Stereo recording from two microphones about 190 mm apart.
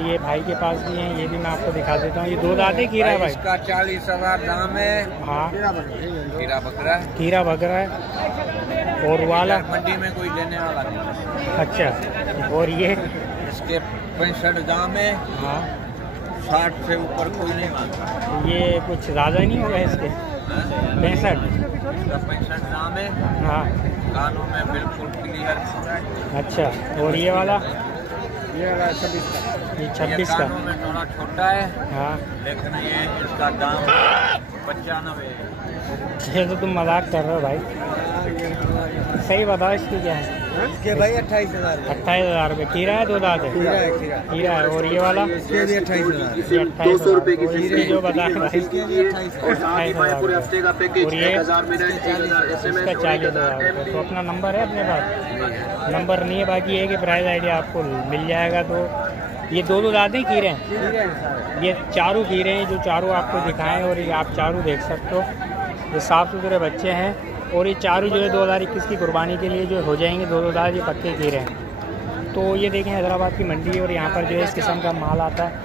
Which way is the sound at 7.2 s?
Centre (ahead or behind).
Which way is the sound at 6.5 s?
15° right (ahead or behind).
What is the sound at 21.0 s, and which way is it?
Speech, 5° left (ahead or behind).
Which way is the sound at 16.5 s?
40° right (ahead or behind).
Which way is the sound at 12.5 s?
5° left (ahead or behind).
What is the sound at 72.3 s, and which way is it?
Speech, 5° left (ahead or behind).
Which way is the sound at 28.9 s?
55° left (ahead or behind).